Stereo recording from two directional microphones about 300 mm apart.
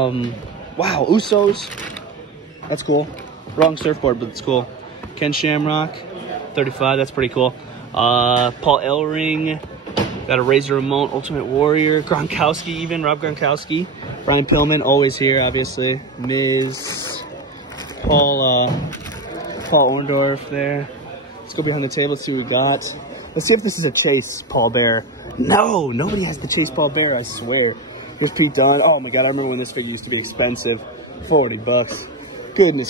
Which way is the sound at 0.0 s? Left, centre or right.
Centre.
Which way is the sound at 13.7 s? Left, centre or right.
Centre.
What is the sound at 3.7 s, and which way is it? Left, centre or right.
Speech, centre.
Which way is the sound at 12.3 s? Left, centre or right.
Centre.